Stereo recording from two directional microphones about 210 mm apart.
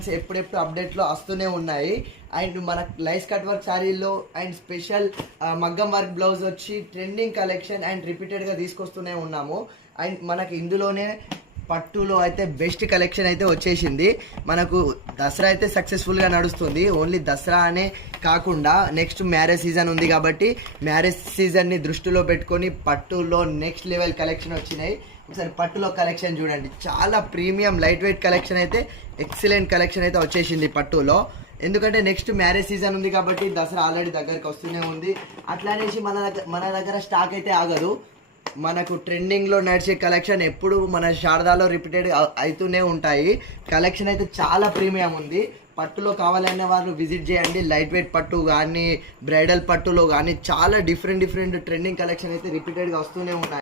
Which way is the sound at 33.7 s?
25° right (ahead or behind).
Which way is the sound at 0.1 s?
25° right (ahead or behind).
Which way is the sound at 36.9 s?
25° right (ahead or behind).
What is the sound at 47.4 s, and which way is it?
Speech, 45° right (ahead or behind).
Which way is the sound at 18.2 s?
50° right (ahead or behind).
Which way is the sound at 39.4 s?
50° right (ahead or behind).